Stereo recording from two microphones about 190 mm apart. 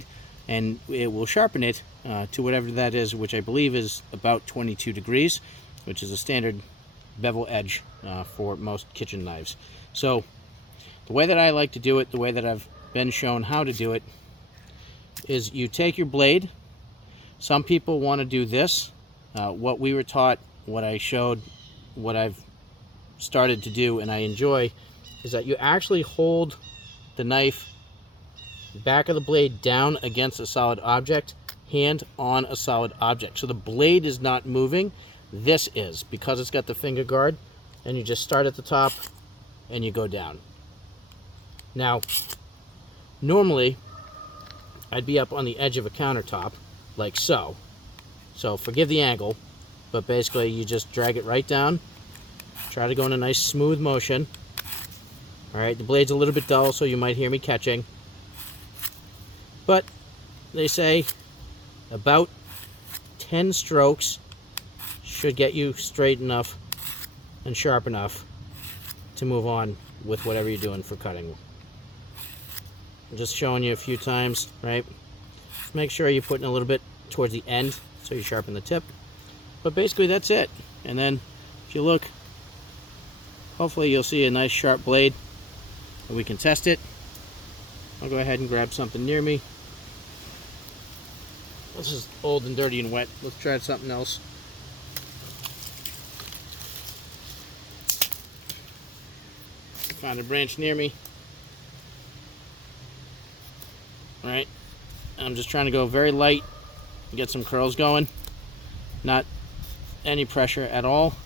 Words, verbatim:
and it will sharpen it uh, to whatever that is, which I believe is about twenty-two degrees, which is a standard bevel edge uh, for most kitchen knives. So the way that I like to do it, the way that I've been shown how to do it, is you take your blade. Some people want to do this. Uh, what we were taught, what I showed, what I've started to do and I enjoy, is that you actually hold the knife, back of the blade down against a solid object, hand on a solid object. So the blade is not moving. This is, because it's got the finger guard, and you just start at the top and you go down. Now, normally I'd be up on the edge of a countertop like so. So forgive the angle, but basically you just drag it right down. Try to go in a nice smooth motion. Alright, the blade's a little bit dull, so you might hear me catching. But they say about ten strokes should get you straight enough and sharp enough to move on with whatever you're doing for cutting. I'm just showing you a few times, right? Just make sure you're putting a little bit towards the end so you sharpen the tip. But basically that's it. And then if you look, hopefully you'll see a nice sharp blade and we can test it. I'll go ahead and grab something near me. This is old and dirty and wet. Let's try something else. Find a branch near me. Alright, I'm just trying to go very light and get some curls going. Not any pressure at all.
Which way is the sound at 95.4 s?
30° right (ahead or behind).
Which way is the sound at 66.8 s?
10° left (ahead or behind).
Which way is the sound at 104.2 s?
30° left (ahead or behind).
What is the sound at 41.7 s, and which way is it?
Speech, 25° left (ahead or behind).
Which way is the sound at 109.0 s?
35° left (ahead or behind).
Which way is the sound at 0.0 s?
35° left (ahead or behind).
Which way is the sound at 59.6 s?
30° left (ahead or behind).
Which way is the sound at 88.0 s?
40° left (ahead or behind).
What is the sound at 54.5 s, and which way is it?
Scissors, 10° left (ahead or behind).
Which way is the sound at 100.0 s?
40° left (ahead or behind).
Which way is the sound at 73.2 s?
30° left (ahead or behind).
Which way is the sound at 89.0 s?
35° left (ahead or behind).